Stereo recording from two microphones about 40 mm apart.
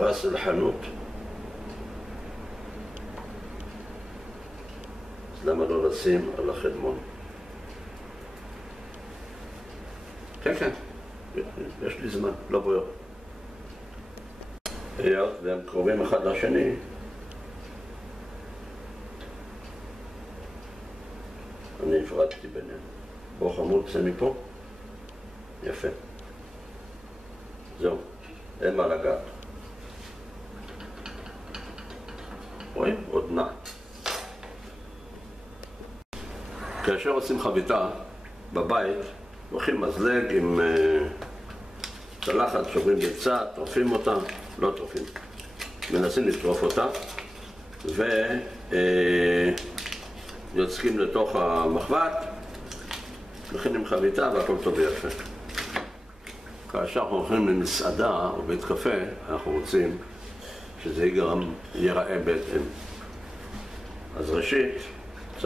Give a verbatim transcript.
راس الحانوت אז למה לא לשים על החדמון? כן, כן, יש לי זמן, לא בוער. היות והם קרובים אחד לשני, אני הפרדתי ביניהם. בוא חמוד, צא מפה. יפה. זהו, אין מה לגעת. רואים? עוד נע. כאשר עושים חביתה בבית, לוקחים מזלג עם uh, צלחת, שוברים ביצה, טורפים אותה, לא טורפים, מנסים לטרוף אותה ויוצקים uh, לתוך המחבת, מכינים חביתה והכל טוב ויפה. כאשר אנחנו הולכים למסעדה או בית קפה, אנחנו רוצים שזה גם ייראה בהתאם. אז ראשית,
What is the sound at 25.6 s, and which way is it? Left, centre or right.
A man's voice, centre.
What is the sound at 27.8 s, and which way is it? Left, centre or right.
A man's voice, centre.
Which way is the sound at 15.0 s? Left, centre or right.
Centre.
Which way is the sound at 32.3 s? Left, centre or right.
Centre.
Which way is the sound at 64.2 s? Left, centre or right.
Centre.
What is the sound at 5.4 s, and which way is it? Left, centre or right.
Speech, centre.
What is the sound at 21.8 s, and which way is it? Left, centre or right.
A man's voice, centre.